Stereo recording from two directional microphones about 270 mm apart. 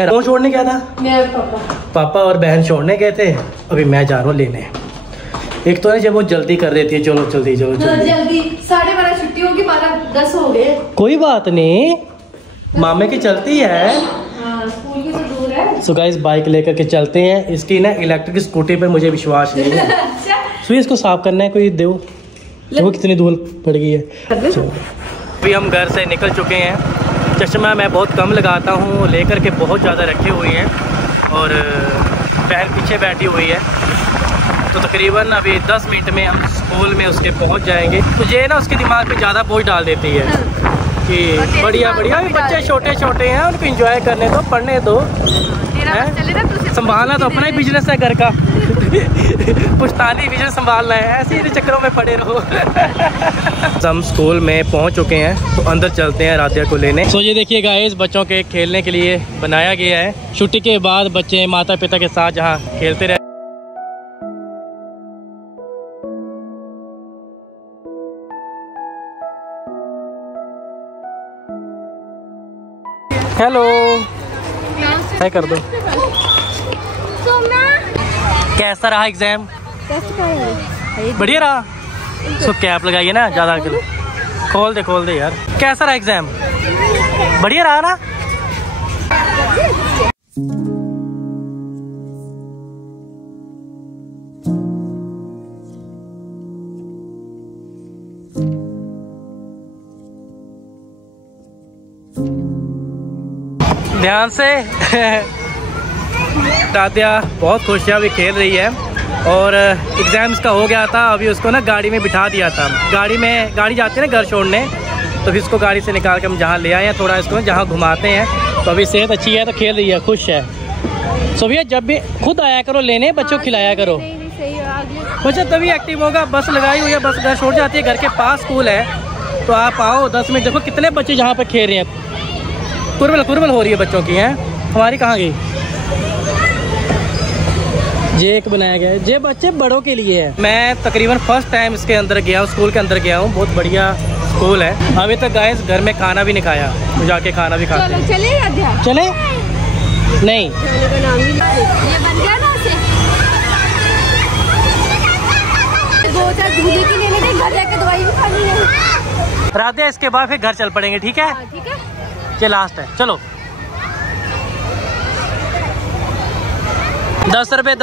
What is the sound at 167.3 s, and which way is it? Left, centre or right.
Speech, centre.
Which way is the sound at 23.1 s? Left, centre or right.
Centre.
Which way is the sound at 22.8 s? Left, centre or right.
Centre.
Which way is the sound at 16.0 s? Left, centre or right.
Centre.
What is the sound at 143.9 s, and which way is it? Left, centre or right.
Speech, centre.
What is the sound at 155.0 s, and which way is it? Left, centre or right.
Music, right.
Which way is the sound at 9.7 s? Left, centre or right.
Centre.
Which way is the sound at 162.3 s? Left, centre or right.
Centre.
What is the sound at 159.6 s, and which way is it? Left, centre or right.
Speech, centre.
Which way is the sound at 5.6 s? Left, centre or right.
Centre.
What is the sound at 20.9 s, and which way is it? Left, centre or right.
Speech, centre.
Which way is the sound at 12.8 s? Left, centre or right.
Centre.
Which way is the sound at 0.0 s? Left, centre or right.
Centre.